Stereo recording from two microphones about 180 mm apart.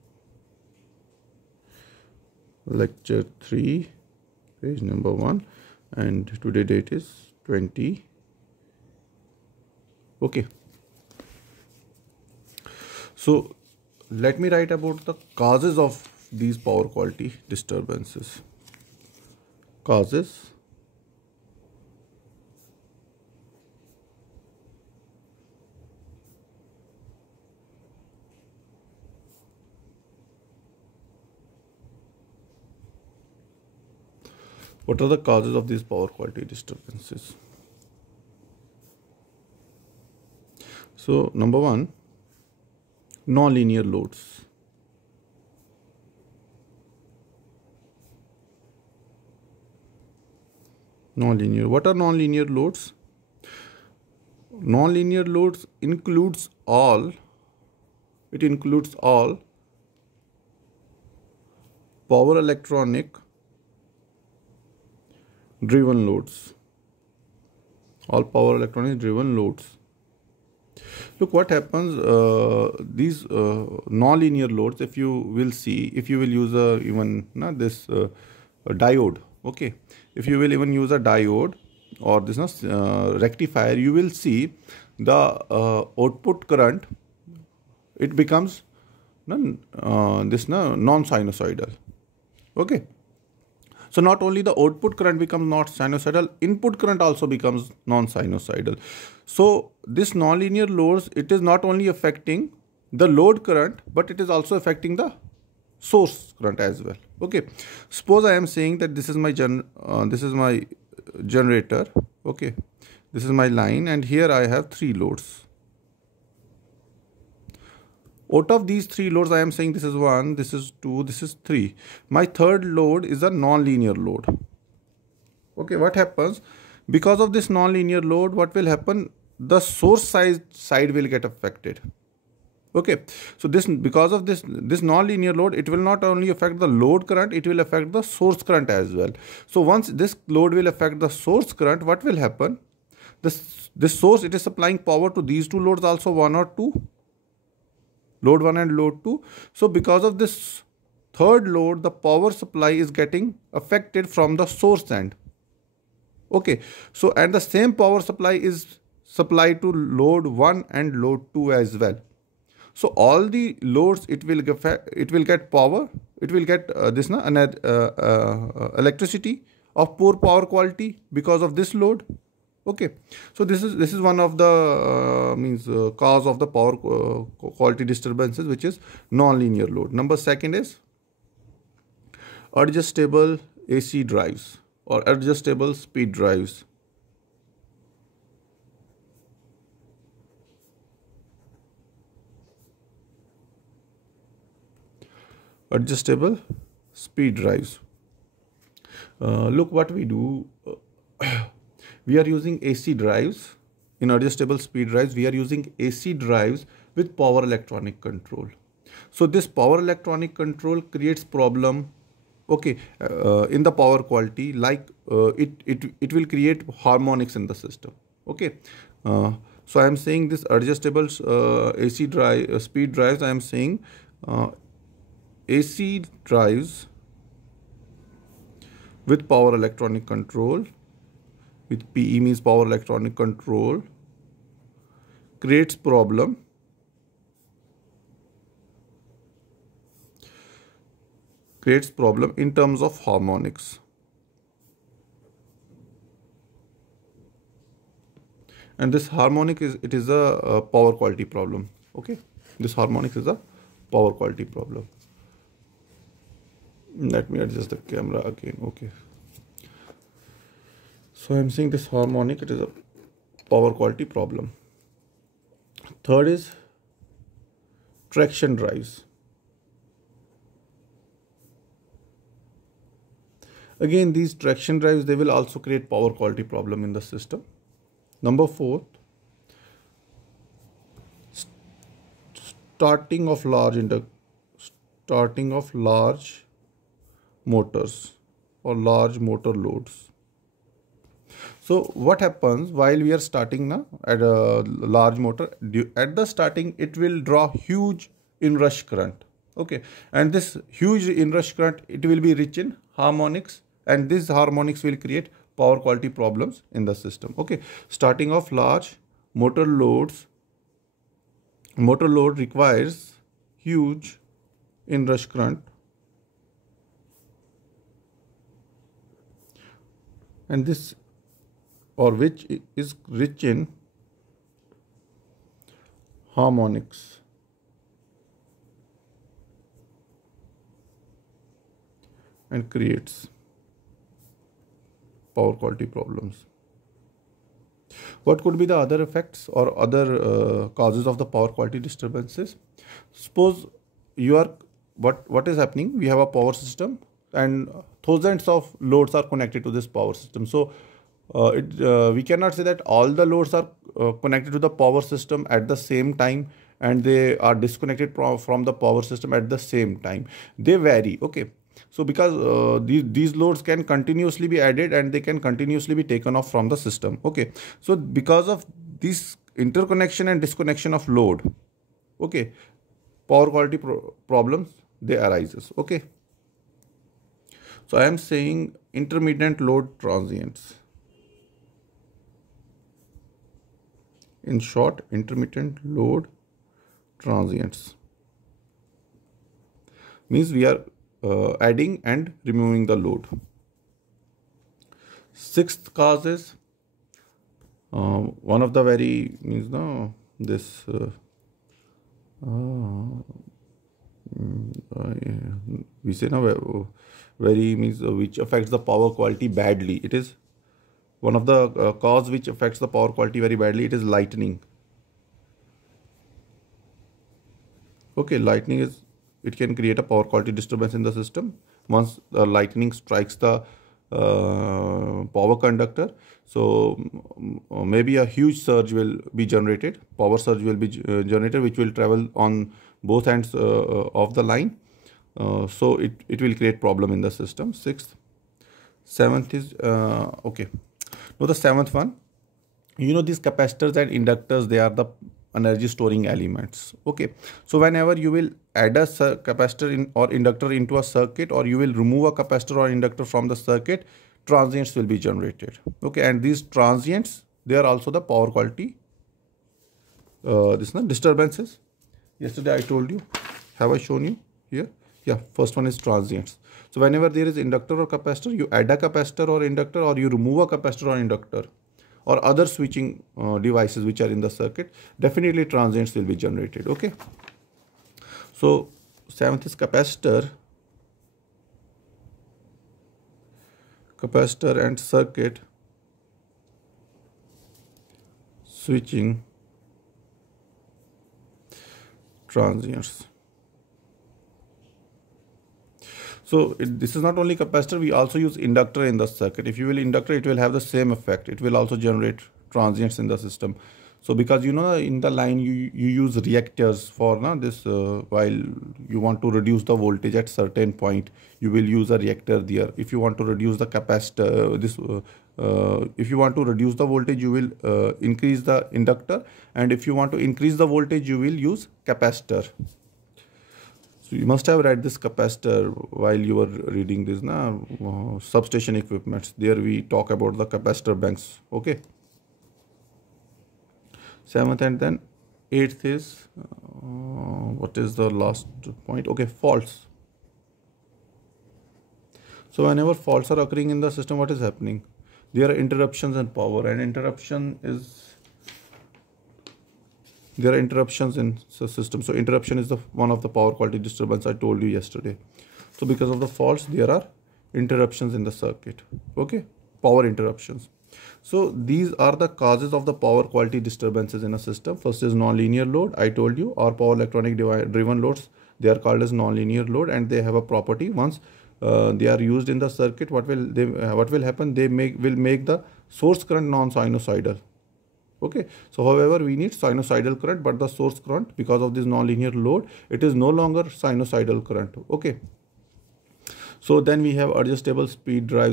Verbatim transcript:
lecture three, page number one, and today date is twenty. Okay, so let me write about the causes of these power quality disturbances. Causes What are the causes of these power quality disturbances? So, number one, nonlinear loads. Nonlinear. What are nonlinear loads? Nonlinear loads includes all, it includes all power electronic driven loads. All power electronic driven loads. Look what happens, uh, these uh, non-linear loads, if you will see, if you will use a, even na, this uh, a diode, okay, if you will even use a diode or this uh, rectifier, you will see the uh, output current, it becomes uh, this na, non-sinusoidal, okay. So not only the output current becomes not sinusoidal, input current also becomes non-sinusoidal. So this nonlinear loads, it is not only affecting the load current, but it is also affecting the source current as well. Okay. Suppose I am saying that this is my gen, uh, this is my generator. Okay. This is my line, and here I have three loads. Out of these three loads, I am saying this is one, this is two, this is three. My third load is a non-linear load. Okay, what happens? Because of this non-linear load, what will happen? The source side, side will get affected. Okay, so this because of this, this non-linear load, it will not only affect the load current, it will affect the source current as well. So once this load will affect the source current, what will happen? This, this source, it is supplying power to these two loads also, one or two. Load one and load two. So because of this third load, the power supply is getting affected from the source end. Okay, so and the same power supply is supplied to load one and load two as well. So all the loads, it will get it will get power, it will get uh, this na, uh, uh, electricity of poor power quality because of this load. Okay, so this is this is one of the uh, means uh, cause of the power uh, quality disturbances, which is non-linear load. Number second is adjustable A C drives or adjustable speed drives. Adjustable speed drives. Uh, look what we do. We are using A C drives. In adjustable speed drives, we are using A C drives with power electronic control. So this power electronic control creates problem, okay, uh, in the power quality, like uh, it, it, it will create harmonics in the system. Okay. Uh, so I am saying this adjustable uh, A C drive, uh, speed drives, I am saying uh, A C drives with power electronic control, with P E means power electronic control, creates problem creates problem in terms of harmonics. And this harmonic is it is a, a power quality problem. Okay, this harmonics is a power quality problem. Let me adjust the camera again. Okay, so I am saying this harmonic, it is a power quality problem. Third is traction drives. Again, these traction drives, they will also create power quality problem in the system. Number four, starting of large indu starting of large motors or large motor loads. So what happens while we are starting now at a large motor? At the starting, it will draw huge inrush current. Okay, and this huge inrush current, it will be rich in harmonics, and these harmonics will create power quality problems in the system. Okay, starting of large motor loads motor load requires huge inrush current, and this or which is rich in harmonics. And creates power quality problems. What could be the other effects or other uh, causes of the power quality disturbances? Suppose you are, what, what is happening? We have a power system and thousands of loads are connected to this power system. So uh, it, uh, we cannot say that all the loads are uh, connected to the power system at the same time and they are disconnected from, from the power system at the same time. They vary, okay. So because uh, these, these loads can continuously be added and they can continuously be taken off from the system. Okay. So because of this interconnection and disconnection of load, okay, power quality pro problems, they arises. Okay. So I am saying intermittent load transients. In short, intermittent load transients means we are Uh, adding and removing the load. Sixth cause is uh, one of the very means no this uh, uh, uh, we say now very means uh, which affects the power quality badly. It is one of the uh, cause which affects the power quality very badly. It is lightning. Okay, lightning is. It can create a power quality disturbance in the system. Once the lightning strikes the uh, power conductor, so uh, maybe a huge surge will be generated, power surge will be uh, generated, which will travel on both ends uh, of the line. Uh, so it, it will create problem in the system. Sixth. Seventh is, uh, okay. Now the seventh one, you know, these capacitors and inductors, they are the energy storing elements. Okay. So whenever you will add a capacitor in or inductor into a circuit, or you will remove a capacitor or inductor from the circuit, transients will be generated. Okay. And these transients, they are also the power quality uh, this is disturbances. Yesterday I told you. Have I shown you here? Yeah. First one is transients. So whenever there is inductor or capacitor, you add a capacitor or inductor, or you remove a capacitor or inductor, or other switching uh, devices which are in the circuit, definitely transients will be generated. Okay. So seventh is capacitor, capacitor and circuit switching transients. So it, this is not only capacitor, we also use inductor in the circuit. If you will inductor, it will have the same effect. It will also generate transients in the system. So because you know in the line you, you use reactors for na, this uh, while you want to reduce the voltage at certain point, you will use a reactor there. If you want to reduce the capacitor, this uh, uh, if you want to reduce the voltage, you will uh, increase the inductor, and if you want to increase the voltage, you will use capacitor. So you must have read this capacitor while you were reading this na, uh, substation equipments. There we talk about the capacitor banks. Okay. Seventh and then eighth is uh, what is the last point? Okay, faults. So whenever faults are occurring in the system, what is happening? There are interruptions in power, and interruption is there are interruptions in the system. So interruption is the one of the power quality disturbance I told you yesterday. So because of the faults, there are interruptions in the circuit. Okay, power interruptions. So these are the causes of the power quality disturbances in a system. First is nonlinear load. I told you our power electronic driven loads, they are called as nonlinear load, and they have a property. Once uh, they are used in the circuit, what will they uh, what will happen? They make will make the source current non-sinusoidal. Okay. So however, we need sinusoidal current, but the source current, because of this nonlinear load, it is no longer sinusoidal current. Okay. So then we have adjustable speed drives.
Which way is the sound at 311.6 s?
50° right (ahead or behind).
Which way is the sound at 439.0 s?
55° right (ahead or behind).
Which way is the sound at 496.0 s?
50° right (ahead or behind).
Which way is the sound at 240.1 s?
60° right (ahead or behind).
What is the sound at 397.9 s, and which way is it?
Speech, 45° right (ahead or behind).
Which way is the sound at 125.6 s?
60° right (ahead or behind).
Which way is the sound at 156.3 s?
55° right (ahead or behind).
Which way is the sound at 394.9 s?
50° right (ahead or behind).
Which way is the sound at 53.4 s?
60° right (ahead or behind).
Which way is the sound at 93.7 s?
55° right (ahead or behind).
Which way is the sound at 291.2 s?
50° right (ahead or behind).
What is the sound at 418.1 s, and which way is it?
Speech, 50° right (ahead or behind).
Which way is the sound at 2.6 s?
50° right (ahead or behind).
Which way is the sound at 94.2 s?
55° right (ahead or behind).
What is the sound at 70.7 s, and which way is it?
Speech, 55° right (ahead or behind).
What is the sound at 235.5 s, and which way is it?
Speech, 60° right (ahead or behind).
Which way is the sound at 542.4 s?
50° right (ahead or behind).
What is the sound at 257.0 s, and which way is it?
Speech, 45° right (ahead or behind).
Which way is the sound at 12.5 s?
60° right (ahead or behind).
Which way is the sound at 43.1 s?
55° right (ahead or behind).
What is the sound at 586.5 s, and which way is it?
Speech, 50° right (ahead or behind).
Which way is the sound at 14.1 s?
60° right (ahead or behind).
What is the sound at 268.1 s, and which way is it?
Speech, 45° right (ahead or behind).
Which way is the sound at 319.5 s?
45° right (ahead or behind).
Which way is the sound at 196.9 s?
55° right (ahead or behind).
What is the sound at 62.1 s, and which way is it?
Speech, 60° right (ahead or behind).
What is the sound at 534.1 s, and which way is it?
Speech, 45° right (ahead or behind).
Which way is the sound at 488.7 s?
50° right (ahead or behind).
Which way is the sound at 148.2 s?
55° right (ahead or behind).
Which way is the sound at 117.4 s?
60° right (ahead or behind).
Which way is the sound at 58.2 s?
55° right (ahead or behind).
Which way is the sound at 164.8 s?
55° right (ahead or behind).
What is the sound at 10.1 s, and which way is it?
Speech, 45° right (ahead or behind).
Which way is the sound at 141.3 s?
55° right (ahead or behind).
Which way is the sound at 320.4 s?
45° right (ahead or behind).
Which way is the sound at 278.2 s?
40° right (ahead or behind).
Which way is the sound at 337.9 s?
50° right (ahead or behind).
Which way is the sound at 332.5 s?
50° right (ahead or behind).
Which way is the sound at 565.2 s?
45° right (ahead or behind).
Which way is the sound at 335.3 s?
50° right (ahead or behind).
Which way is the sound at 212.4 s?
55° right (ahead or behind).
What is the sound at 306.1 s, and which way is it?
Speech, 50° right (ahead or behind).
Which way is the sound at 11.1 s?
20° left (ahead or behind).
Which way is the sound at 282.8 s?
45° right (ahead or behind).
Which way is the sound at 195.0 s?
50° right (ahead or behind).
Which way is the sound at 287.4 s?
50° right (ahead or behind).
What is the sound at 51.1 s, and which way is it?
Speech, 60° right (ahead or behind).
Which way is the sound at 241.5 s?
65° right (ahead or behind).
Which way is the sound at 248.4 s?
60° right (ahead or behind).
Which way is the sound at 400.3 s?
50° right (ahead or behind).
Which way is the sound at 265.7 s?
45° right (ahead or behind).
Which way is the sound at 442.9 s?
45° right (ahead or behind).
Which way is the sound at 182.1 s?
55° right (ahead or behind).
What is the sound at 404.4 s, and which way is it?
Speech, 50° right (ahead or behind).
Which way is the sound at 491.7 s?
55° right (ahead or behind).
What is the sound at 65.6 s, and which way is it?
Speech, 55° right (ahead or behind).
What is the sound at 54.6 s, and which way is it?
Speech, 60° right (ahead or behind).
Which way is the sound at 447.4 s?
55° right (ahead or behind).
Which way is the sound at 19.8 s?
50° right (ahead or behind).